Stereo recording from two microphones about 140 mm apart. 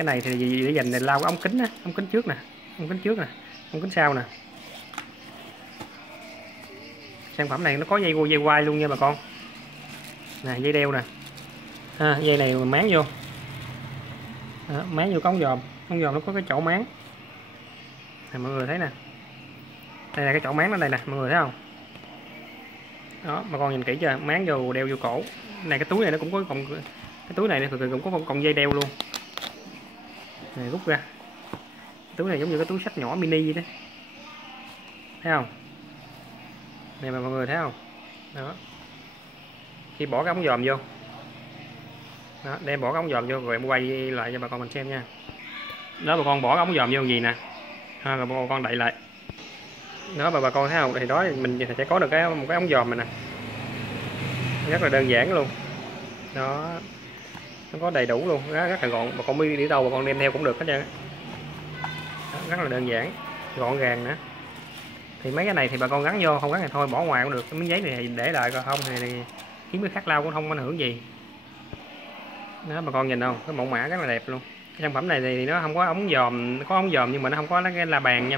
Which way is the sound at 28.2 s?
15° right (ahead or behind).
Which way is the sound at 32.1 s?
10° right (ahead or behind).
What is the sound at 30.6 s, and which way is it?
Speech, 20° right (ahead or behind).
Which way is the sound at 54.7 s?
5° right (ahead or behind).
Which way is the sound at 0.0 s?
15° right (ahead or behind).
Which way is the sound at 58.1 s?
5° left (ahead or behind).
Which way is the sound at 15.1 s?
35° right (ahead or behind).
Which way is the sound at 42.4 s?
5° right (ahead or behind).